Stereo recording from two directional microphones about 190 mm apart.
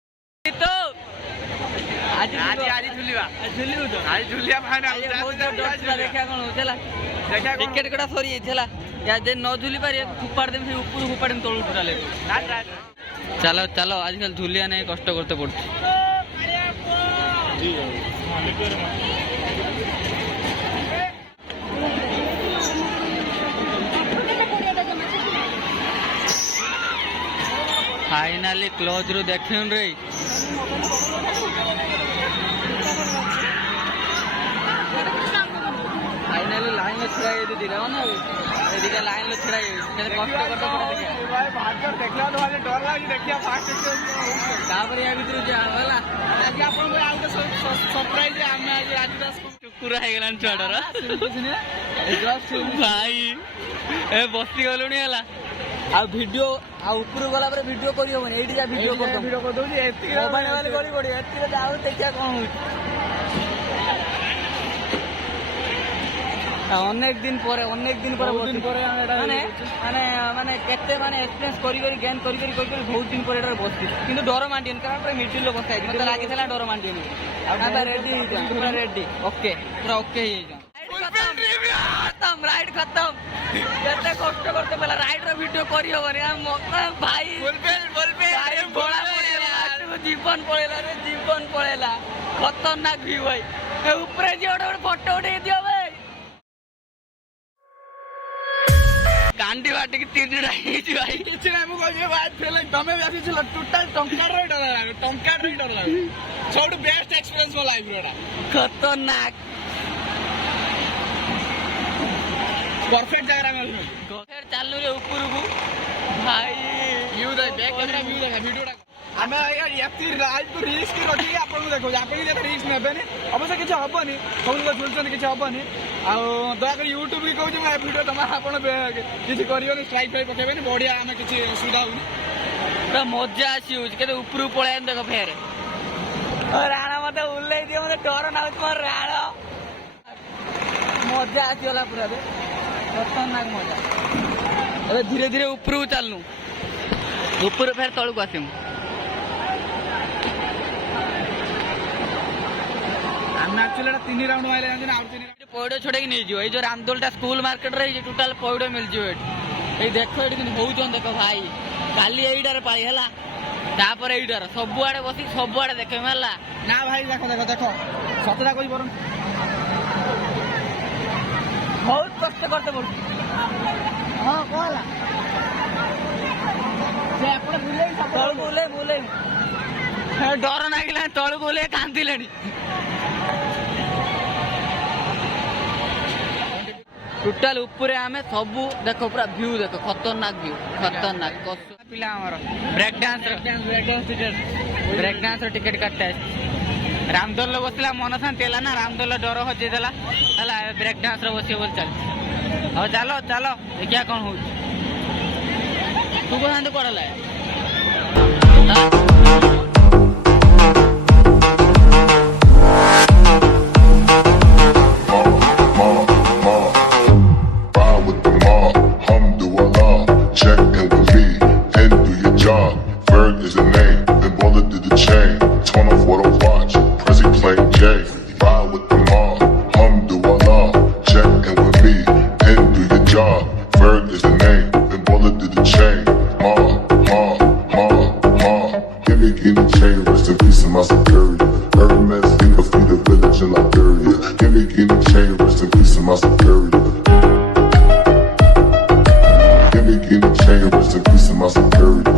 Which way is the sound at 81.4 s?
15° right (ahead or behind).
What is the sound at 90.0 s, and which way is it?
Speech, 10° left (ahead or behind).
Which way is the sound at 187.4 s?
Centre (ahead or behind).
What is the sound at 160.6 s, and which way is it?
A woman's voice, 20° left (ahead or behind).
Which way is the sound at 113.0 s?
70° right (ahead or behind).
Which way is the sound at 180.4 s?
Centre (ahead or behind).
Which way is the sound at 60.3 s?
15° left (ahead or behind).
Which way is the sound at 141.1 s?
15° left (ahead or behind).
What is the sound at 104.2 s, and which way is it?
A man's voice, 45° right (ahead or behind).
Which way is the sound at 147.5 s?
Centre (ahead or behind).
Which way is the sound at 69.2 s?
10° left (ahead or behind).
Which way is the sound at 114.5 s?
Centre (ahead or behind).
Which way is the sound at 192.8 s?
10° right (ahead or behind).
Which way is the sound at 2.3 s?
10° right (ahead or behind).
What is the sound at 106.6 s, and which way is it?
Speech, 60° right (ahead or behind).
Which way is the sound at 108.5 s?
15° left (ahead or behind).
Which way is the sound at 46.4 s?
60° left (ahead or behind).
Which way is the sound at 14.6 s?
10° right (ahead or behind).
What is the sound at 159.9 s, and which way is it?
A man's voice, 15° left (ahead or behind).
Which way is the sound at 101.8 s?
30° right (ahead or behind).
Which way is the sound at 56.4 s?
15° left (ahead or behind).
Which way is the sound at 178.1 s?
15° left (ahead or behind).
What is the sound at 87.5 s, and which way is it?
A man's voice, 25° right (ahead or behind).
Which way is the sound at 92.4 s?
5° left (ahead or behind).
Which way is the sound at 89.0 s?
25° right (ahead or behind).